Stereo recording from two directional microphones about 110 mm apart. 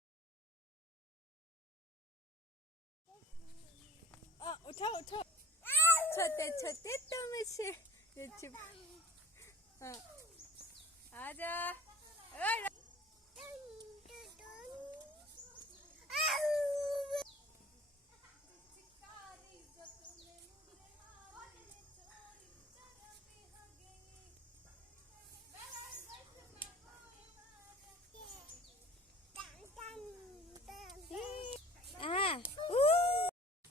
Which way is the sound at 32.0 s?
55° left (ahead or behind).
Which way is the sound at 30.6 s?
Centre (ahead or behind).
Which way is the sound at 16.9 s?
Centre (ahead or behind).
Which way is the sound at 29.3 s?
5° left (ahead or behind).